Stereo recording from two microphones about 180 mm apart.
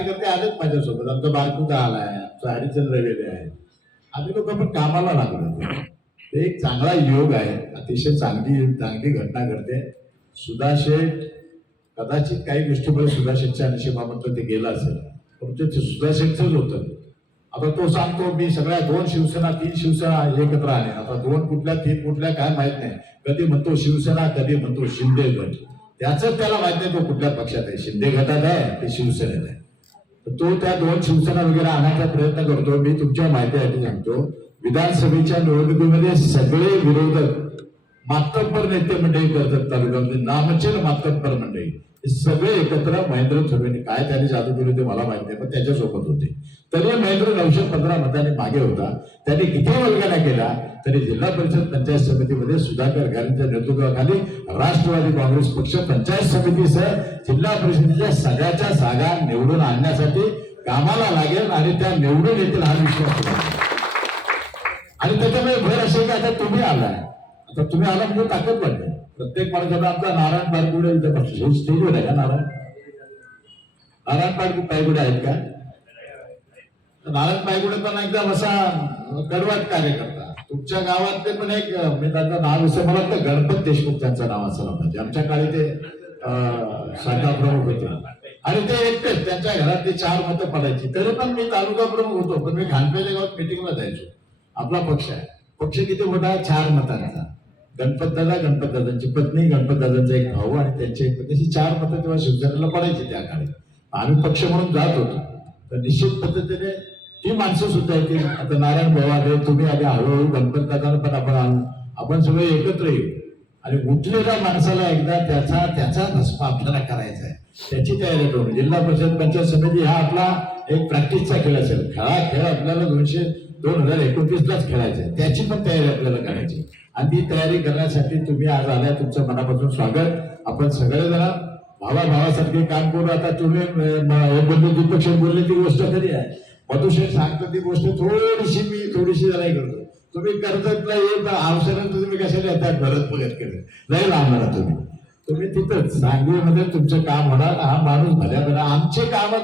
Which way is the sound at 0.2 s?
20° right (ahead or behind).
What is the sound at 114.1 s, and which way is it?
A man's voice, 20° right (ahead or behind).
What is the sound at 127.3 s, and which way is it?
A man's voice, 20° right (ahead or behind).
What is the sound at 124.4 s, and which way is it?
A man's voice, 20° right (ahead or behind).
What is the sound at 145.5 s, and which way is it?
A man's voice, 20° right (ahead or behind).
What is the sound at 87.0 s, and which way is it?
A man's voice, 15° right (ahead or behind).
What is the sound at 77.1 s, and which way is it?
A man's voice, 20° right (ahead or behind).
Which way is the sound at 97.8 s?
20° right (ahead or behind).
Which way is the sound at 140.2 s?
20° right (ahead or behind).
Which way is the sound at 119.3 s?
20° right (ahead or behind).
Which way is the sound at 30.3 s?
15° right (ahead or behind).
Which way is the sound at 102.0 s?
20° right (ahead or behind).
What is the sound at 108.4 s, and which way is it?
A man's voice, 20° right (ahead or behind).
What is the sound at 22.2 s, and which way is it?
A man's voice, 20° right (ahead or behind).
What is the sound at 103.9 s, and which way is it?
A man's voice, 20° right (ahead or behind).